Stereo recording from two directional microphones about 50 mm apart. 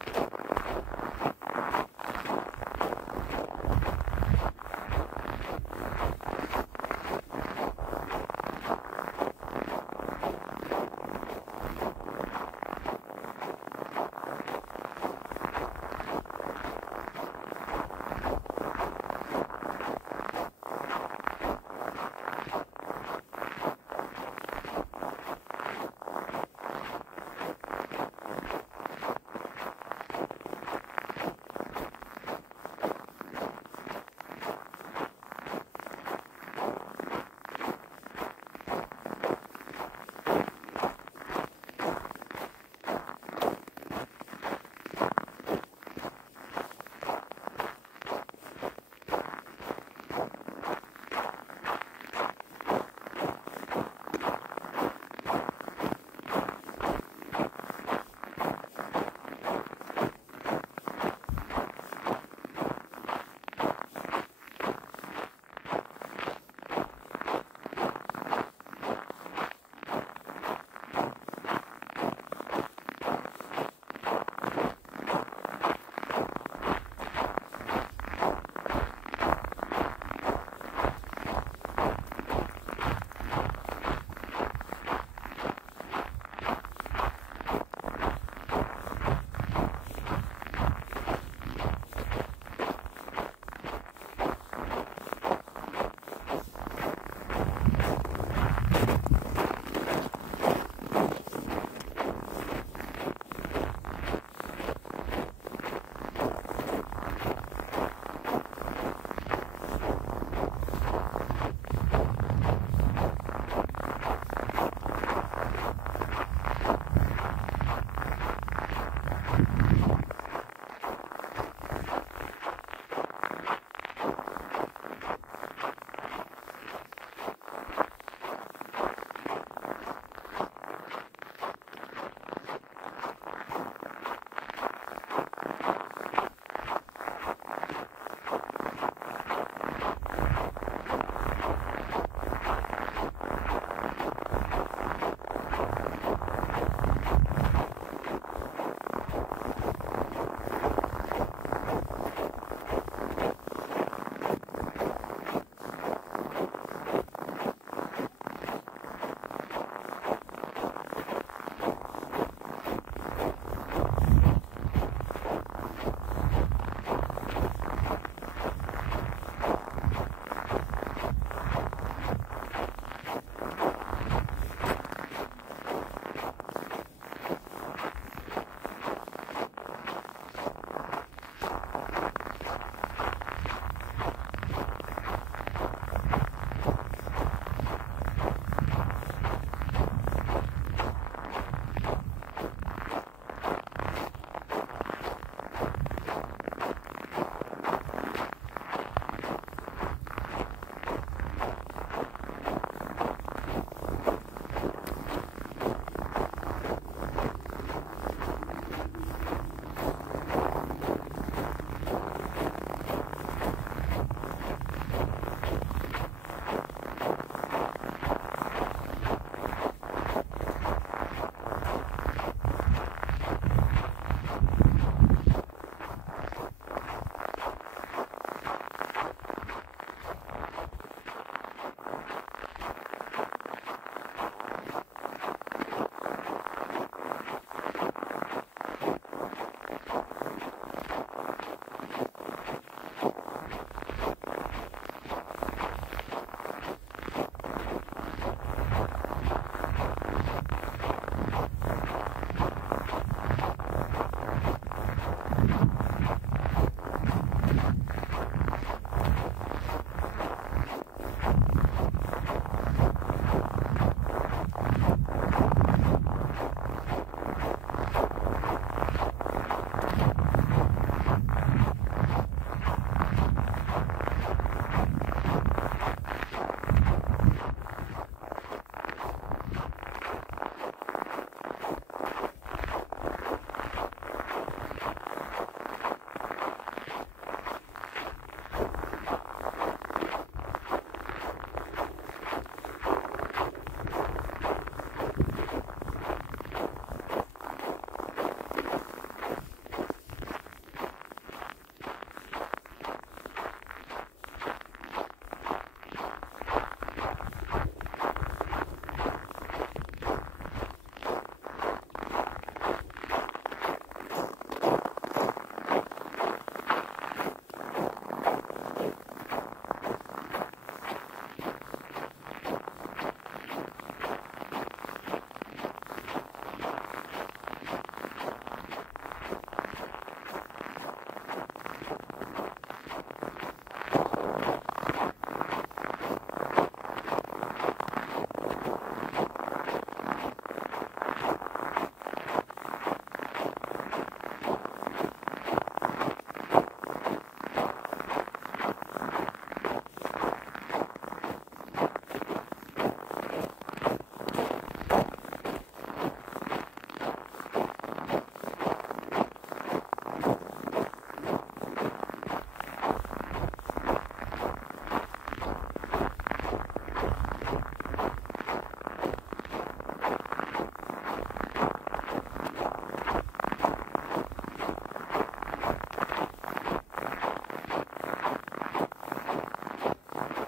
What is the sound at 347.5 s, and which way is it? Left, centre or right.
Zipper, left.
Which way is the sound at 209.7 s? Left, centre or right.
Left.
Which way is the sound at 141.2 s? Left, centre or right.
Left.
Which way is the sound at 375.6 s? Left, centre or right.
Left.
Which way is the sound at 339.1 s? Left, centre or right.
Left.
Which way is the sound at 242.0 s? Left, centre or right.
Left.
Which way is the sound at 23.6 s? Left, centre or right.
Left.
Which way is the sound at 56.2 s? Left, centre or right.
Left.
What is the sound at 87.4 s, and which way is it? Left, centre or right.
Walk, left.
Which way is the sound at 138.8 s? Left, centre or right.
Left.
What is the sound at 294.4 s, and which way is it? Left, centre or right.
Walk, left.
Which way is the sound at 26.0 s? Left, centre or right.
Left.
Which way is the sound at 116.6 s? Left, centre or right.
Left.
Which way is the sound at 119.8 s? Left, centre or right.
Left.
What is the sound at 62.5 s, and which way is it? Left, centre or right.
Zipper, left.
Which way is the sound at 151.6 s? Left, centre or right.
Left.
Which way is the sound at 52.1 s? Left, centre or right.
Left.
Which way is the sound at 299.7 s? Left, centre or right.
Left.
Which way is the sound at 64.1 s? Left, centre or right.
Left.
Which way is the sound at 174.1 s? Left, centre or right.
Left.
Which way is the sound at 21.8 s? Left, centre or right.
Left.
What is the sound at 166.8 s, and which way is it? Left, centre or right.
Music, left.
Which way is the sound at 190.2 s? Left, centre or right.
Left.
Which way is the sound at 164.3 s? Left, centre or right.
Left.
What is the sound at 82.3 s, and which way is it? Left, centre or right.
Walk, left.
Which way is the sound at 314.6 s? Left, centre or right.
Left.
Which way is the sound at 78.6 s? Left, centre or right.
Left.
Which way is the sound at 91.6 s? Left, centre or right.
Left.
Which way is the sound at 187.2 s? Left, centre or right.
Centre.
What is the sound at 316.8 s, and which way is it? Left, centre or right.
Zipper, centre.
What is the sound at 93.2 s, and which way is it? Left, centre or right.
Walk, centre.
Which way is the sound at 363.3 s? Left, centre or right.
Left.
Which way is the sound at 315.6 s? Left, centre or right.
Left.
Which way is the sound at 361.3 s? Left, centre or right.
Left.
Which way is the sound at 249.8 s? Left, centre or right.
Left.